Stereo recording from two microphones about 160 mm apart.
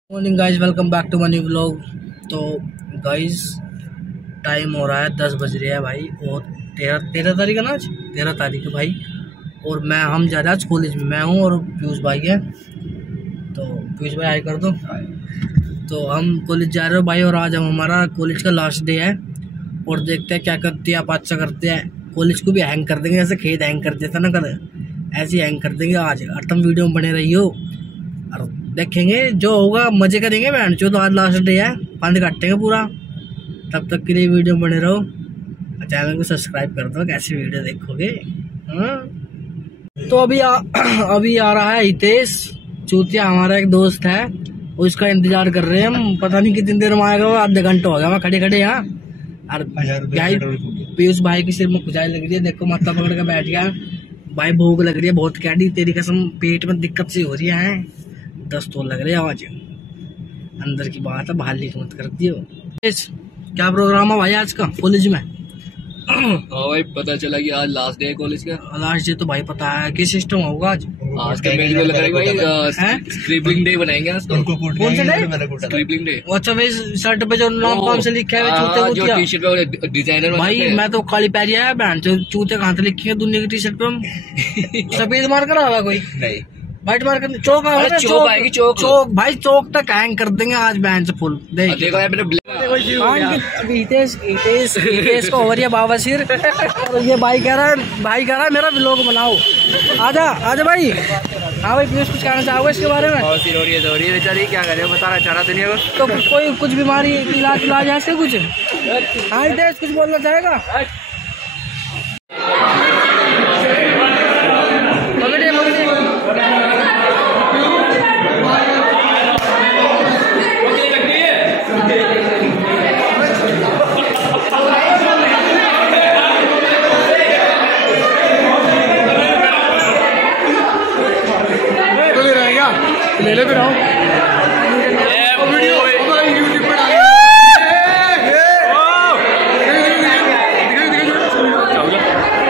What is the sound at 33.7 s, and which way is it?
Speech, 10° left (ahead or behind).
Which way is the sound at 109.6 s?
70° right (ahead or behind).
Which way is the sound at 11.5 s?
20° right (ahead or behind).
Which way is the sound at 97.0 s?
20° left (ahead or behind).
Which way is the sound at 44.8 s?
15° right (ahead or behind).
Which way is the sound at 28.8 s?
15° left (ahead or behind).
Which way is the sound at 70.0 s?
20° right (ahead or behind).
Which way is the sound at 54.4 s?
10° right (ahead or behind).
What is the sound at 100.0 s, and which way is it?
Speech, centre (ahead or behind).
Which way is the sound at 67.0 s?
30° right (ahead or behind).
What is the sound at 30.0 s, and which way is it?
Speech, 5° left (ahead or behind).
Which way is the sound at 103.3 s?
40° left (ahead or behind).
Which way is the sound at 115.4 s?
Centre (ahead or behind).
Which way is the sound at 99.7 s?
20° left (ahead or behind).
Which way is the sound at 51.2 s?
Centre (ahead or behind).